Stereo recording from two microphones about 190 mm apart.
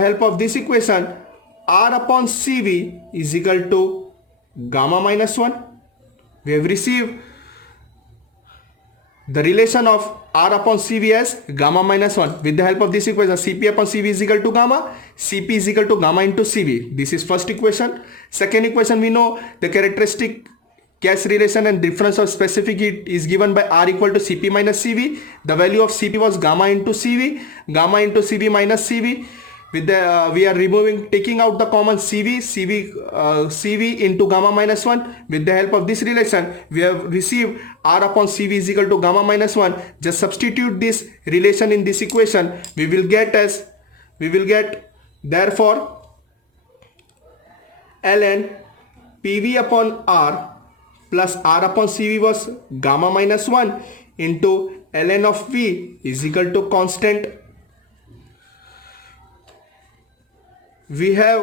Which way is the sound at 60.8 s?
50° left (ahead or behind).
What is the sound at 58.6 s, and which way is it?
Train, 55° left (ahead or behind).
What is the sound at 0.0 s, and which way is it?
Speech, 50° left (ahead or behind).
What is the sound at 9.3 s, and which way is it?
Speech, 50° left (ahead or behind).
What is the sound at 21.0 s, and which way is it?
A man's voice, 50° left (ahead or behind).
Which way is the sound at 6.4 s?
50° left (ahead or behind).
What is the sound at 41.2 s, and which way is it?
Speech, 55° left (ahead or behind).